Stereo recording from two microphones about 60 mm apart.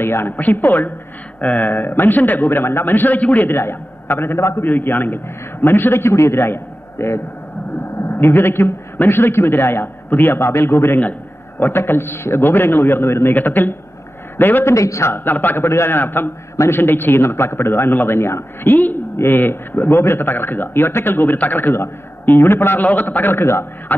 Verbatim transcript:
ാണ് പക്ഷെ ഇപ്പോൾ മനുഷ്യന്റെ ഗോപുരമല്ല, മനുഷ്യതയ്ക്ക് കൂടി എതിരായ, കപനത്തിന്റെ വാക്ക് ഉപയോഗിക്കുകയാണെങ്കിൽ മനുഷ്യതയ്ക്ക് കൂടി എതിരായ, ദിവ്യതയ്ക്കും മനുഷ്യതയ്ക്കും എതിരായ പുതിയ ബാബേൽ ഗോപുരങ്ങൾ, ഒറ്റക്കൽ ഗോപുരങ്ങൾ ഉയർന്നു വരുന്ന ഈ ഘട്ടത്തിൽ ദൈവത്തിന്റെ ഇച്ഛ നടപ്പാക്കപ്പെടുക എന്നർത്ഥം മനുഷ്യന്റെ ഇച്ഛയും നടപ്പാക്കപ്പെടുക എന്നുള്ളത് തന്നെയാണ്. ഈ ഗോപുരത്തെ തകർക്കുക, ഈ ഒറ്റക്കൽ ഗോപുരം തകർക്കുക, ഈ യൂണിപ്പോളാർ ലോകത്തെ തകർക്കുക,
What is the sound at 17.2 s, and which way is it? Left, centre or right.
A man's voice, left.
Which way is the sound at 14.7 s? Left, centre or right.
Left.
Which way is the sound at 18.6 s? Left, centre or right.
Left.